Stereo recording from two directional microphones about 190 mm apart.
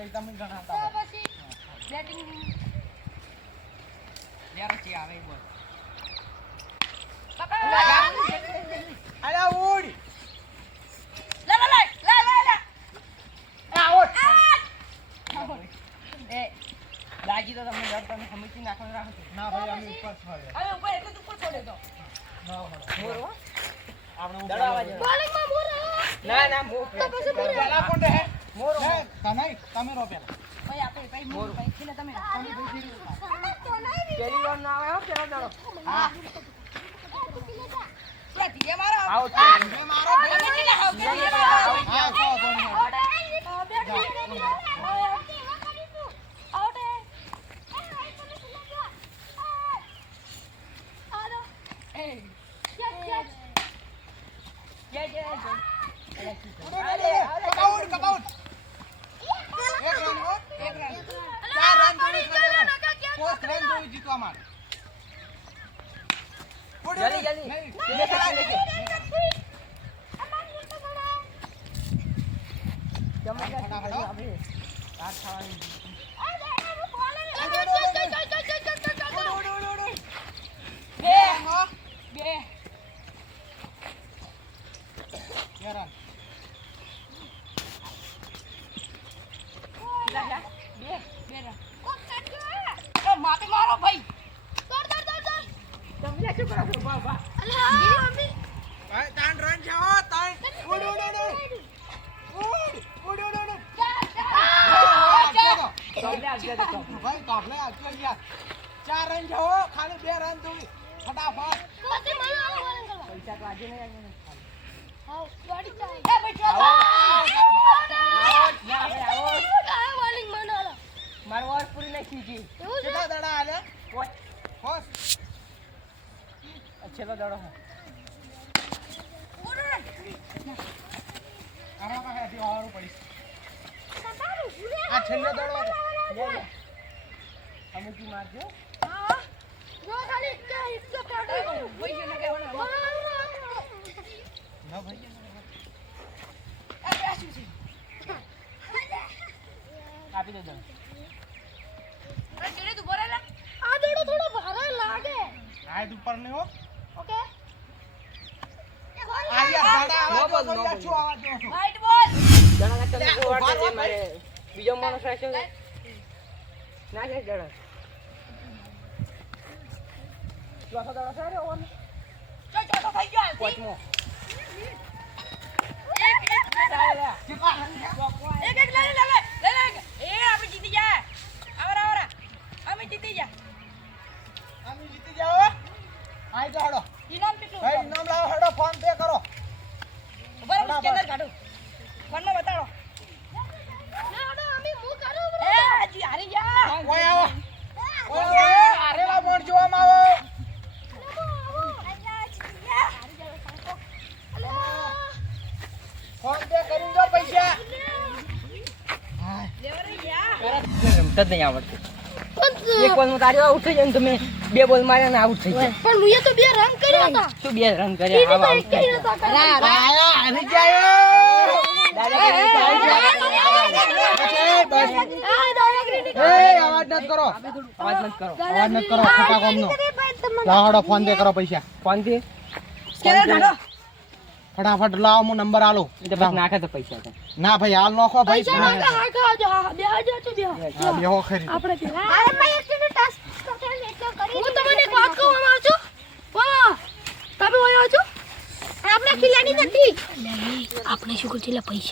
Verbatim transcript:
एकदम ગણાતા તો પછી બેટિંગ યાર ચી આવે બોલ અરે ઉડ લે લે લે લે લે આઉટ એ લાગી તો તમને ડર તમે સમિતિ નાખવાનું રાખો ના ભાઈ અમે ઉપર છોડે અરે ઉપર એટલે ઉપર છોડે તો ના મોરો આપણે દડાવા જ બોલિંગમાં મોરો ના ના મોરો પેલા કોણ હે મોરો કનાઈ તમે રો પેલા ભાઈ આપણે ભાઈ મોરો ભાઈ ખીલે તમે તમે ભાઈ તો નહીં પેલી વાર ના આવે હો પેલો દડો હા લે ધીરે મારો આઉટ ધીરે મારો તમે કેટલા હાવ હા સો ધોની આઉટ હે યસ યસ યે યે અરે કબાઉટ કબાઉટ એક રન એક રન ચાર રન જોઈ પોસ્ટ રન જોઈ જીતવા માર જલ્દી જલ્દી ये चला लेके जमा क्या खड़ा खड़ा अभी काट खावानी अरे वो बॉल चल चल चल चल चल चल चल ओड ओड ओड बे बे यार ला ला बे बेरा को काट गया माथे मारो भाई तोड़ तोड़ तोड़ तोड़ તમે શું કરો છો બાબા અલા મમ્મી ભાઈ તાન રન છે હો તાન ઉડ ઉડ ઉડ ઉડ ઉડ ઉડ જા જા તમને આજે તો ભાઈ કાફલે આજે ગયા ચાર રન છે હો ખાલી બે રન જોઈ ફટાફટ પછી મને આવો રન કરો પૈસા તો આજે નહીં આવ્યો હાઉ ગાડી ચાલે એ બેઠો ના આવો આ બોલિંગ મનાલો માર ઓવર પૂરી નહીં કીજી કેટલા દડા આલે હોસ હોસ अच्छे तो दौड़ो है आरा का है अभी और पड़ी आ छल्ले दौड़ो ले ले हमें की मार दो हां वो खाली क्या इसको काटो वही ना के होना ना भाई अरे आशी आप ही दे दो अरे जेड़े तू बोरेला आ दौड़ो थोड़ा भारा लागे आए ऊपर नहीं हो ओके आया बड़ा आवाज दो छो आवाज दो वाइट बॉल जणा का तने ओवर दे मारे बीजो मानो साइड ना जा जणा लोसा दड़ा सारे ओवर चल चल भाई जा कोचमो एक एक ले एक एक ले ले ले ले ए हम जीत जाए आवरा आवरा हम जीत जा हम जीत जाओ आई तो हड़ो इनाम कितने भाई इनाम लाओ हड़ो फोन पे करो ऊपर स्कैनर काटो फोन में बताओ ना हड़ो हमें मुंह करो ए जी अरे जा ओए आओ ओए अरे ला बोल जो हम आओ अल्लाह जी अरे जा सांको अल्लाह फोन पे करूं जो पैसा हां ले रे या रमत नहीं आवड़ती एक બોલ માં તારી આઉટ થઈ જાય તમે બે બોલ માર્યા ને આઉટ થઈ જાય પણ મુએ તો બે રન કર્યા હતા શું બે રન કર્યા આવ આઉટ રા રા આવી જાય ડાયરેક્ટ એ અવાજ મત કરો અવાજ મત કરો અવાજ મત કરો ખોટા કામનો લાવડો ફોન દે કરો પૈસા ફોન દે સ્કેનર કાઢો फटाफट लाओ मो नंबर आलो इते बस नाखे तो पैसा ना भाई हाल नोखो भाई पैसा नाखा जो दे आजो तो दे हां बेहो खरी आपड़े अरे भाई एक दिन टास्क करते એટલે કરી હું તમને એક વાત કહું આમાં આજો વાહ તમે ઓય આજો આપણે ખિલાડી નથી આપણે શું કરેલા પૈસા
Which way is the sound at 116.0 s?
20° left (ahead or behind).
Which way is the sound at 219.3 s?
20° left (ahead or behind).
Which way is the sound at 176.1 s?
80° left.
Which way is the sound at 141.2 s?
20° left (ahead or behind).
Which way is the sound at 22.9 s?
5° right (ahead or behind).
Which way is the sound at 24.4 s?
Centre (ahead or behind).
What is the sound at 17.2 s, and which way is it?
Speech, 10° left (ahead or behind).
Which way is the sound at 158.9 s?
15° left (ahead or behind).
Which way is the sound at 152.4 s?
10° right (ahead or behind).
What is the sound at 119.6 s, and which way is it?
Whimper, centre (ahead or behind).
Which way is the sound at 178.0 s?
35° right (ahead or behind).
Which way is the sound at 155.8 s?
15° left (ahead or behind).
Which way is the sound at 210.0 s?
40° right (ahead or behind).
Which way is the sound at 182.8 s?
60° left (ahead or behind).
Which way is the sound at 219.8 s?
25° left (ahead or behind).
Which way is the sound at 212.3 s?
25° left (ahead or behind).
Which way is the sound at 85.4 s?
20° right (ahead or behind).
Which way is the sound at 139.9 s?
5° right (ahead or behind).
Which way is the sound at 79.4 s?
50° left (ahead or behind).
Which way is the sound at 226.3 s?
25° left (ahead or behind).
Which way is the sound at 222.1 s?
20° left (ahead or behind).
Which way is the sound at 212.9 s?
5° right (ahead or behind).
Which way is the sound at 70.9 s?
10° right (ahead or behind).